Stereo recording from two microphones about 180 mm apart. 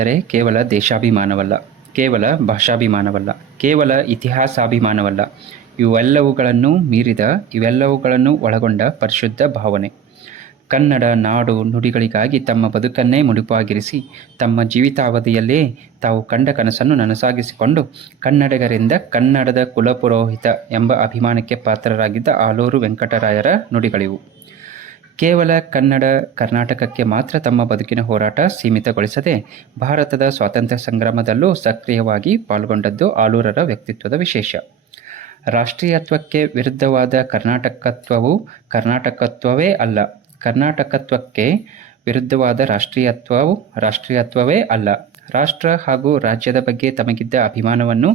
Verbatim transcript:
ಅಂದರೆ ಕೇವಲ ದೇಶಾಭಿಮಾನವಲ್ಲ, ಕೇವಲ ಭಾಷಾಭಿಮಾನವಲ್ಲ, ಕೇವಲ ಇತಿಹಾಸಾಭಿಮಾನವಲ್ಲ, ಇವೆಲ್ಲವುಗಳನ್ನು ಮೀರಿದ ಇವೆಲ್ಲವುಗಳನ್ನು ಒಳಗೊಂಡ ಪರಿಶುದ್ಧ ಭಾವನೆ. ಕನ್ನಡ ನಾಡು ನುಡಿಗಳಿಗಾಗಿ ತಮ್ಮ ಬದುಕನ್ನೇ ಮುಡಿಪಾಗಿರಿಸಿ ತಮ್ಮ ಜೀವಿತಾವಧಿಯಲ್ಲೇ ತಾವು ಕಂಡ ಕನಸನ್ನು ನನಸಾಗಿಸಿಕೊಂಡು ಕನ್ನಡಿಗರಿಂದ ಕನ್ನಡದ ಕುಲಪುರೋಹಿತ ಎಂಬ ಅಭಿಮಾನಕ್ಕೆ ಪಾತ್ರರಾಗಿದ್ದ ಆಲೂರು ವೆಂಕಟರಾಯರ ನುಡಿಗಳಿವು. ಕೇವಲ ಕನ್ನಡ ಕರ್ನಾಟಕಕ್ಕೆ ಮಾತ್ರ ತಮ್ಮ ಬದುಕಿನ ಹೋರಾಟ ಸೀಮಿತಗೊಳಿಸದೆ ಭಾರತದ ಸ್ವಾತಂತ್ರ್ಯ ಸಂಗ್ರಾಮದಲ್ಲೂ ಸಕ್ರಿಯವಾಗಿ ಪಾಲ್ಗೊಂಡದ್ದು ಆಲೂರರ ವ್ಯಕ್ತಿತ್ವದ ವಿಶೇಷ. ರಾಷ್ಟ್ರೀಯತ್ವಕ್ಕೆ ವಿರುದ್ಧವಾದ ಕರ್ನಾಟಕತ್ವವು ಕರ್ನಾಟಕತ್ವವೇ ಅಲ್ಲ, ಕರ್ನಾಟಕತ್ವಕ್ಕೆ ವಿರುದ್ಧವಾದ ರಾಷ್ಟ್ರೀಯತ್ವವು ರಾಷ್ಟ್ರೀಯತ್ವವೇ ಅಲ್ಲ. ರಾಷ್ಟ್ರ ಹಾಗೂ ರಾಜ್ಯದ ಬಗ್ಗೆ ತಮಗಿದ್ದ ಅಭಿಮಾನವನ್ನು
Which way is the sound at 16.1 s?
45° right (ahead or behind).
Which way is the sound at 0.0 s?
45° right (ahead or behind).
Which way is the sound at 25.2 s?
45° right (ahead or behind).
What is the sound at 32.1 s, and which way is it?
Speech, 45° right (ahead or behind).